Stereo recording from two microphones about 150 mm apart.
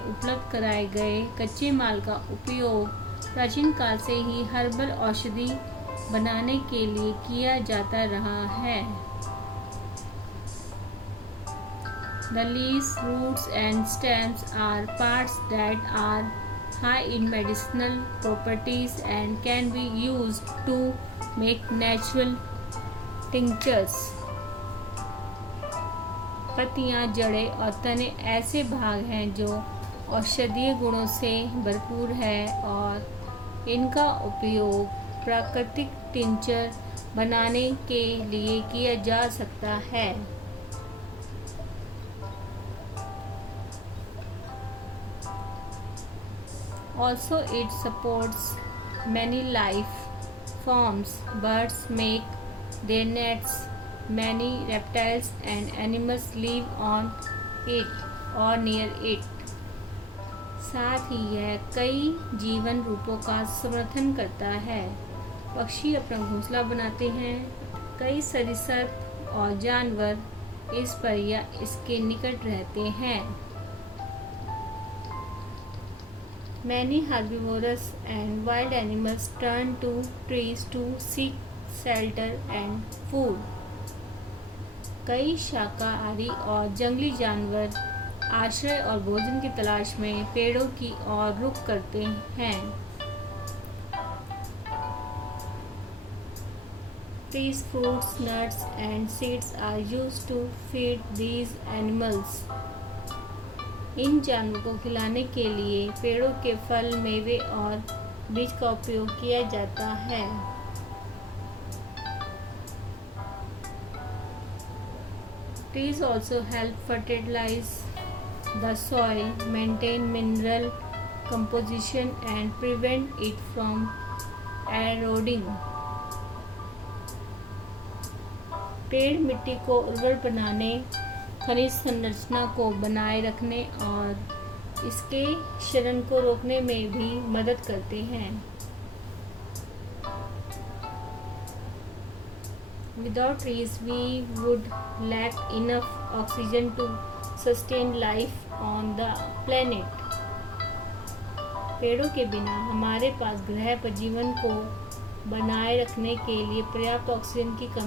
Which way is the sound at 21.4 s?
90° right.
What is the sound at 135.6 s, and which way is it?
A woman's voice, 55° right (ahead or behind).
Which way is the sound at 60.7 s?
65° right (ahead or behind).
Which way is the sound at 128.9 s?
55° right (ahead or behind).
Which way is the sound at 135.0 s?
65° right (ahead or behind).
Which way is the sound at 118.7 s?
65° right (ahead or behind).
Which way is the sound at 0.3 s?
90° right.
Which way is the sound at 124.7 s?
70° right (ahead or behind).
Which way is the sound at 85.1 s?
60° right (ahead or behind).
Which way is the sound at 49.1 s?
70° right (ahead or behind).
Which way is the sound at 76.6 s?
60° right (ahead or behind).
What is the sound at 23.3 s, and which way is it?
Speech, 70° right (ahead or behind).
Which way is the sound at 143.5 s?
70° right (ahead or behind).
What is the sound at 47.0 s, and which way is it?
A woman's voice, 70° right (ahead or behind).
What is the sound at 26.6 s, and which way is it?
Speech, 70° right (ahead or behind).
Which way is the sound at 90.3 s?
70° right (ahead or behind).